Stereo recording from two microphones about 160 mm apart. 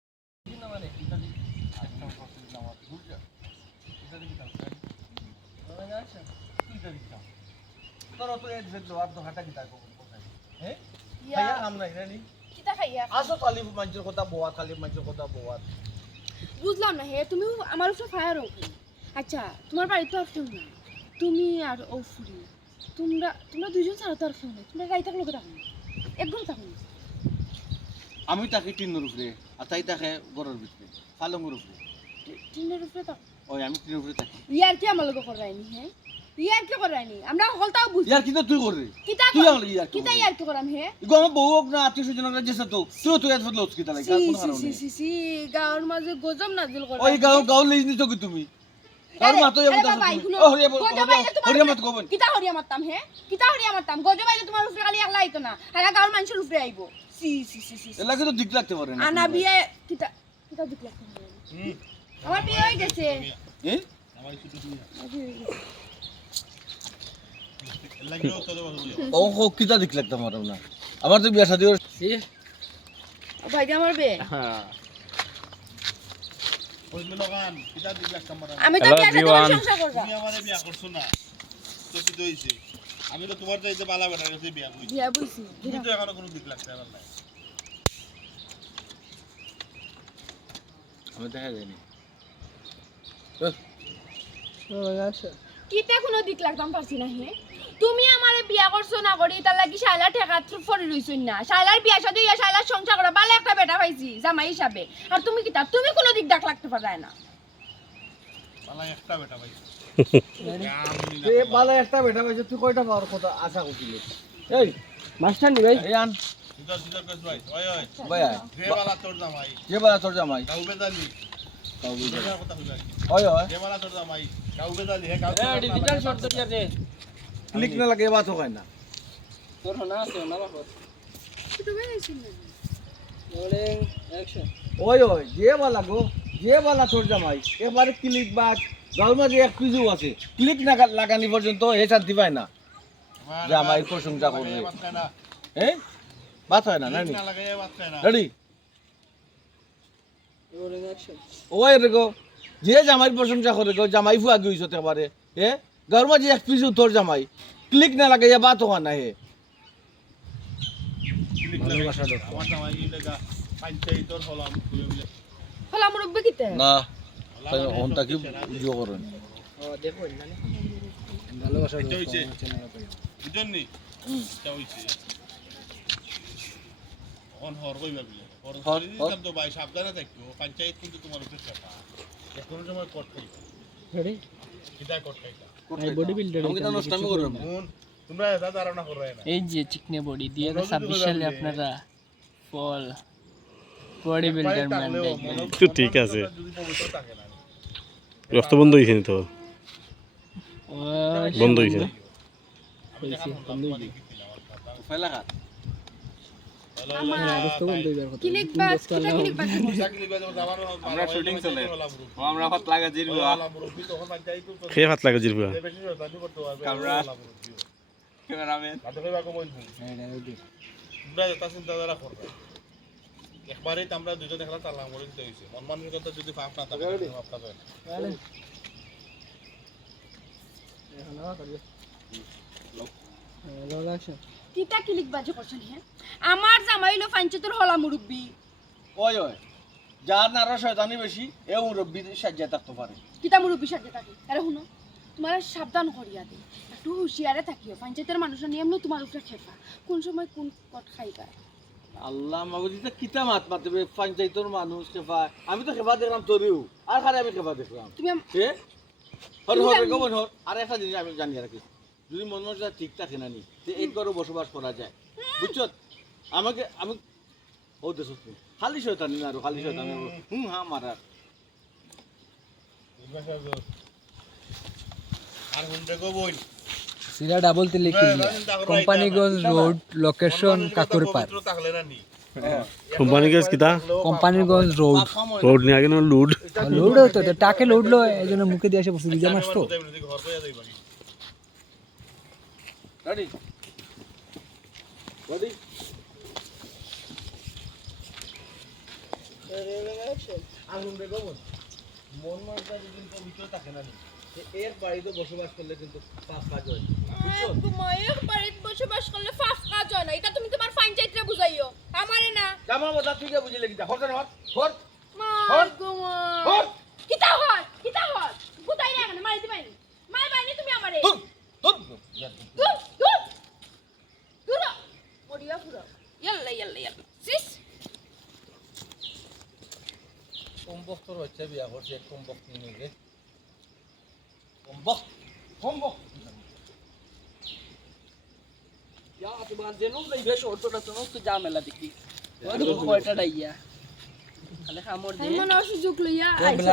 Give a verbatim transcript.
তোরা তো এক দেখলো আর তো হাঁটা কি থাকবো কোথায় হ্যাঁ খাইয়া কাম নাই রে নি কিটা খাইয়া আসো খালি মানুষের কথা boa খালি মানুষের কথা boa বুঝলাম না হে তুমি আমার উপর ফায়ার হও আচ্ছা তোমার বাড়ি তো আর কেউ না তুমি আর ওফুরি তোমরা তোমরা দুইজন ছাড়া তো আর কেউ নাই তোমরা রাইতা লোকে থাকো একদম থাকো আমি থাকি টিনের উপরে আর তাই থাকে ঘরের ভিতরে পালঙের উপরে টিনের উপরে থাকো ওই আমি টিনের উপরে থাকি ইয়ার কি আমার লগে করাইনি হ্যাঁ ইয়ার কি করাইনি আমরা হলতাও বুঝি ইয়ার কি তো তুই করে কিটা তুই আমার ইয়ার কিটা ইয়ার কি করাম হে ইগো আমার বউ না আত্মীয় স্বজনরা যেছে তো তুই তুই এত লস কিটা লাগা কোন কারণে সি সি সি গাওর মাঝে গজম নাজিল করে ওই গাও গাও লইছ নি তো কি তুমি আর মা তো এমন ও হরিয়া বল হরিয়া মত কবন কিটা হরিয়া মারতাম হে কিটা হরিয়া মারতাম গজম আইলে তোমার উপরে খালি একলা আইতো না আর গাওর মানুষের উপরে আইবো সি সি সি সি এলা কি তো দিক লাগতে পারে না আনা বিয়ে কিটা কিটা দিক লাগতে পারে হুম আমার বিয়ে হয়ে গেছে এ আমার শুধু বিয়ে ও কো কিটা দিক লাগতে পারে না আমার তো বিয়ে শাদী সি ভাই দি আমার বিয়ে হ্যাঁ ওই লোগান কিটা দিক লাগতে পারে আমি তো বিয়ে শাদী সংসার করব তুমি আমারে বিয়ে করছ না তো কি হইছে আমি তো তোমার চাইতে বালা বেটা গেছে বিয়ে কইছি বিয়ে কইছি তুমি তো এখনো কোনো দিক লাগতে পারে না আমি দেখা যায়নি ও আচ্ছা কিটা কোনো দিক লাগতাম পারছি না হে তুমি আমারে বিয়া করছো না করি তার লাগি শালা ঠেকা ফরি রইছুন না শালার বিয়া শাদী ইয়া শালার সংসার করা ভালো একটা বেটা পাইছি জামাই হিসাবে আর তুমি কিটা তুমি কোনো দিক ডাক লাগতে পারে না ভালো একটা বেটা পাইছি এ ভালো একটা বেটা পাইছি তুই কয়টা পাওয়ার কথা আশা করছিলি এই মাস্টার নি ভাই এই আন সুদর সুদর কস ভাই ওই ওই ভাই যে বালা তোর জামাই যে বালা তোর জামাই কাউবে জানি কাউবে কথা কইবা ওই ওই যে বালা তোর জামাই কাউবে জানি হে কাউবে এ ডিজিটাল শট তো দিয়াছে ক্লিক না লাগে বাত হয় না তোর না আছে না বাবা তো বেশি না রোলিং অ্যাকশন ওই ওই যে বালা গো যে বালা তোর জামাই এবারে ক্লিক বাত গালমা যে এক পিজু আছে ক্লিক না লাগানি পর্যন্ত হে শান্তি পায় না জামাই প্রশংসা করবে এ বাত হয় না নানি না লাগায় বাত হয় না রেডি রোলিং অ্যাকশন ওই রে গো যে জামাই প্রশংসা করে গো জামাই ফুয়া গইছো এবারে এ গরমা যে এক পিছু তোর জামাই ক্লিক না লাগাইয়া বাত হয় না হে ক্লিক লাগাইয়া আমার জামাই কি লাগা পাঁচটাই তোর হলাম বলে হলাম রুববে কিতে না ওনটা কি বুঝো করেন ও দেখো না ভালোবাসা হইছে বুঝনি এটা হইছে অন হর কইবা বলে হর শব্দ ভাই সাবধানে থাকো পঞ্চায়েত কিন্তু তোমার উপর চাপা এখন সময় কোট খাই রেডি কিটা কোট খাইতা বডি বিল্ডার আমি তো নষ্টামি করব তোমরা দাদা আরাম না করে না এই যে চিকনে বডি দিয়ে ছাব্বিশ সালে আপনারা ফল বডি বিল্ডার ম্যান তো ঠিক আছে রক্ত বন্ধ হইছে তো বন্ধ হইছে ফাইলা খা আমরা রক্ত বন্ধ হইবার কথা ক্লিক বাস ক্লিক বাস আমরা শুটিং চলে আমরা হাত লাগা জিরবো খে হাত লাগা জিরবো ক্যামেরা ক্যামেরাম্যান আদরে বাকো বলবো আমরা যেটা চিন্তা করা করব একবারই আমরা দুইজন খেলা চালাম বলে দিতে হইছে মন মনের কথা যদি ফাপ না থাকে মাফ করে তাহলে এখন না করিও রোল অ্যাকশন কিটা ক্লিক বাজে করছেন হ্যাঁ আমার জামাইলো পাঞ্চতর হলা মুরব্বি ওই ওই যার নারা শয়তানি বেশি এ মুরব্বি সাজ্জা থাকতে পারে কিটা মুরব্বি সাজ্জা থাকে আরে শুনো তোমার সাবধান করিয়া দে একটু হুঁশিয়ারে থাকিও পঞ্চায়েতের মানুষের নিয়ম নো তোমার উপরে খেপা কোন সময় কোন কট খাইবা আল্লাহ মাবুদিটা কিতা মাত মাতবে পঞ্চায়েতের মানুষ খেপা আমি তো খেপা দেখলাম তোরিও আর খারে আমি খেপা দেখলাম তুমি এ হর হর গোবন হর আর একটা জিনিস আমি জানি রাখি যদি মন মনটা ঠিক থাকে না নি তে এক ঘরে বসবাস করা যায় বুঝছো আমাকে আমি ও দেছো খালি শয়তানি না আর খালি শয়তানি হুম হ্যাঁ মারা আর হুন্ডে গো বই সিরা ডাবল তে লিখি কোম্পানিগঞ্জ রোড লোকেশন কাকুরপাড় কোম্পানিগঞ্জ কিটা কোম্পানিগঞ্জ রোড রোড নি আগে না লুড লুড হতো তো টাকে লুড লো এজন্য মুখে দিয়ে আসে বসে বিজা মাসতো রেডি রেডি আর হুন্ডে গো মন মানটা যদি পবিত্র থাকে না এর বাড়িতে বসবাস করলে কিন্তু পাঁচ কাজ হয় বুঝছো তোমার এর বাড়িতে বসবাস করলে পাঁচ কাজ হয় না এটা তুমি তোমার পঞ্চায়েতে বুঝাইও আমারে না জামা বাবা তুই কে বুঝিলে কি হর হর হর হর গোমা হর কিটা হর কিটা হর বুঝাই না কেন মারি দিবাই মার বাইনি তুমি আমারে দূর দূর দূর দূর মরিয়া পুরো ইয়াল্লা ইয়াল্লা ইয়াল্লা সিস কোন বক্তর হচ্ছে বিয়া করছে কোন বক্ত নিয়ে Bombok, bombok. Ya, tu bahan jenuh lagi besok auto dah tu tu jam lah dikit. Aduh, kau itu dah iya. Kalau kamu deh. Kamu nak sujuk lu ya.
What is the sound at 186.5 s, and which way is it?
Speech, 25° left (ahead or behind).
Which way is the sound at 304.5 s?
75° left (ahead or behind).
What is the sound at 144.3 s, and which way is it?
Speech, 35° left (ahead or behind).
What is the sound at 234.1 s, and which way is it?
Speech, 50° right (ahead or behind).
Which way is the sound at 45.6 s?
15° left (ahead or behind).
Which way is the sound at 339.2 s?
35° right (ahead or behind).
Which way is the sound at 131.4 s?
40° left (ahead or behind).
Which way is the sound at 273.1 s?
45° left (ahead or behind).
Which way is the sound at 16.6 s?
20° left (ahead or behind).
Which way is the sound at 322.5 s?
20° left (ahead or behind).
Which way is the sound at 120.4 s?
30° left (ahead or behind).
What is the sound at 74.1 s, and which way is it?
Speech, 25° right (ahead or behind).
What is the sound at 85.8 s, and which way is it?
A man's voice, 35° left (ahead or behind).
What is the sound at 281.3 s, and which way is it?
Speech, 40° left (ahead or behind).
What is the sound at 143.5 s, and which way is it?
A man's voice, 20° left (ahead or behind).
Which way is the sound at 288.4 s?
25° right (ahead or behind).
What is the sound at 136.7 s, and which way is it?
A man's voice, 50° right (ahead or behind).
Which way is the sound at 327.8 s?
15° left (ahead or behind).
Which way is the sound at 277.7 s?
25° left (ahead or behind).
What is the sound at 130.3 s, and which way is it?
Speech, 40° left (ahead or behind).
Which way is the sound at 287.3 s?
5° right (ahead or behind).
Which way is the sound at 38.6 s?
15° left (ahead or behind).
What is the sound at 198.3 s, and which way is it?
Speech, 10° left (ahead or behind).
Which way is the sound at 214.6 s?
5° left (ahead or behind).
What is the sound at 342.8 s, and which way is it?
A woman's voice, 10° left (ahead or behind).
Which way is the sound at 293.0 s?
10° left (ahead or behind).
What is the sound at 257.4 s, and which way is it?
A man's voice, 10° left (ahead or behind).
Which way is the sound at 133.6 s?
65° left (ahead or behind).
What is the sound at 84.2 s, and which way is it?
Speech, 45° left (ahead or behind).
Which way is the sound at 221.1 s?
40° left (ahead or behind).